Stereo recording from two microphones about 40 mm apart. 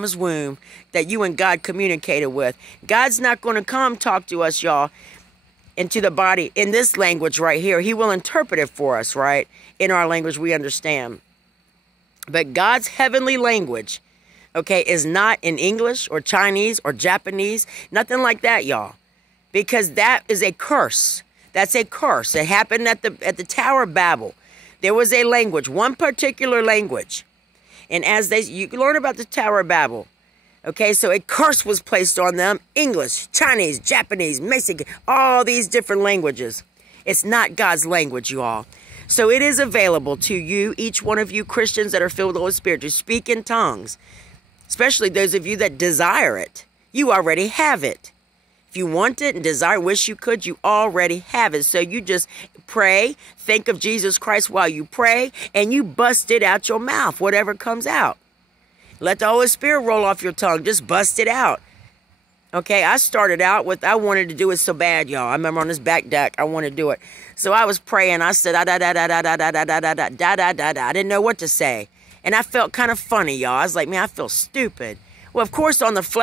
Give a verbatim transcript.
womb that you and God communicated with. God's not going to come talk to us, y'all, into the body in this language right here. He will interpret it for us, right? In our language we understand. But God's heavenly language, okay, is not in English or Chinese or Japanese. Nothing like that, y'all. Because that is a curse. That's a curse. It happened at the at the Tower of Babel. There was a language, one particular language. And as they, you learn about the Tower of Babel. Okay, so a curse was placed on them. English, Chinese, Japanese, Mexican, all these different languages. It's not God's language, you all. So it is available to you, each one of you Christians that are filled with the Holy Spirit, to speak in tongues. Especially those of you that desire it. You already have it. If you want it and desire, wish you could, you already have it. So you just pray, think of Jesus Christ while you pray, and you bust it out your mouth, whatever comes out. Let the Holy Spirit roll off your tongue. Just bust it out. Okay, I started out with, I wanted to do it so bad, y'all. I remember on this back deck, I wanted to do it. So I was praying. I said, da da da da da da da da da da da da da da. I didn't know what to say. And I felt kind of funny, y'all. I was like, man, I feel stupid. Well, of course, on the flesh,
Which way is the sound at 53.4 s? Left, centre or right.
Left.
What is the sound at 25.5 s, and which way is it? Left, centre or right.
Speech, left.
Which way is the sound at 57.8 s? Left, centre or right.
Centre.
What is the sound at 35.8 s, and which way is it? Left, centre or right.
Speech, left.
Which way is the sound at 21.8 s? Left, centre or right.
Left.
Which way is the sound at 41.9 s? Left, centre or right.
Centre.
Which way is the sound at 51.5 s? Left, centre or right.
Left.